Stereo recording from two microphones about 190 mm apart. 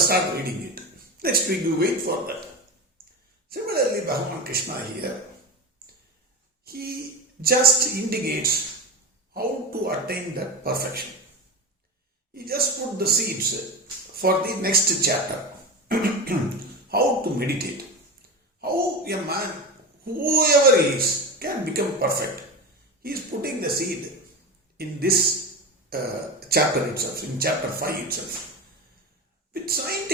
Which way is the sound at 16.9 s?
55° right (ahead or behind).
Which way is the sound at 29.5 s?
50° right (ahead or behind).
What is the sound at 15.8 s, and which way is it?
Beatboxing, 50° right (ahead or behind).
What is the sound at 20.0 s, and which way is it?
Speech, 50° right (ahead or behind).